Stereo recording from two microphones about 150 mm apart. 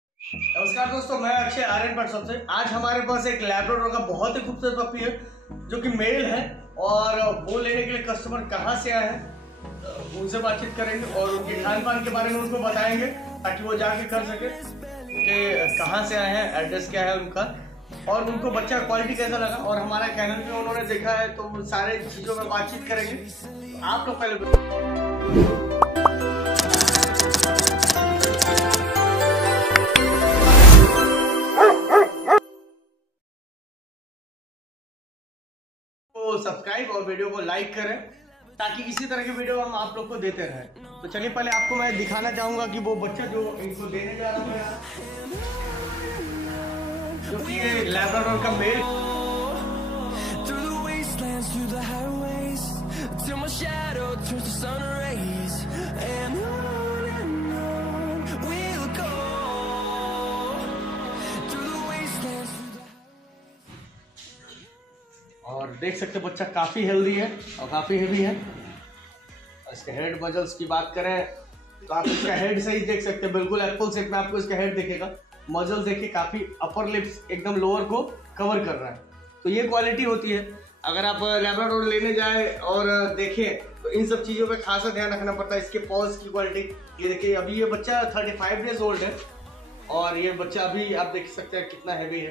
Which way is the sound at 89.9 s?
25° left (ahead or behind).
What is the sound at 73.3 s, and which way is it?
A man's voice, 25° left (ahead or behind).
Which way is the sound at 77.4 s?
15° left (ahead or behind).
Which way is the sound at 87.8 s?
25° left (ahead or behind).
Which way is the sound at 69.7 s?
20° left (ahead or behind).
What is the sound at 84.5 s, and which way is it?
A man's voice, 5° left (ahead or behind).